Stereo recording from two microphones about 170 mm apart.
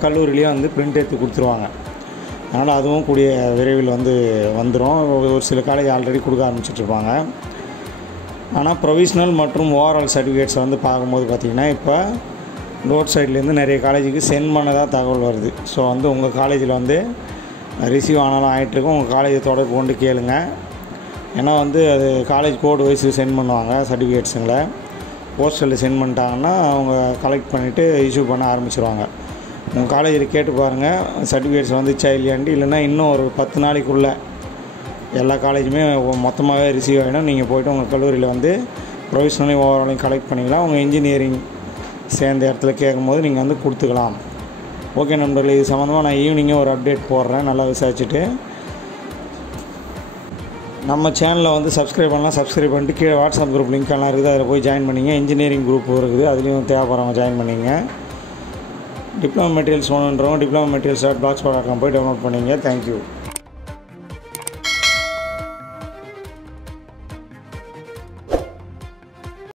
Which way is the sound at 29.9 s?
50° left (ahead or behind).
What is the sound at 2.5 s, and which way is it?
Speech, 40° left (ahead or behind).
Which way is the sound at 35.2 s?
45° left (ahead or behind).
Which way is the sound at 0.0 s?
55° left (ahead or behind).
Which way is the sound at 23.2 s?
30° left (ahead or behind).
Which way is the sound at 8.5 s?
45° left (ahead or behind).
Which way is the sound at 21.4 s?
45° left (ahead or behind).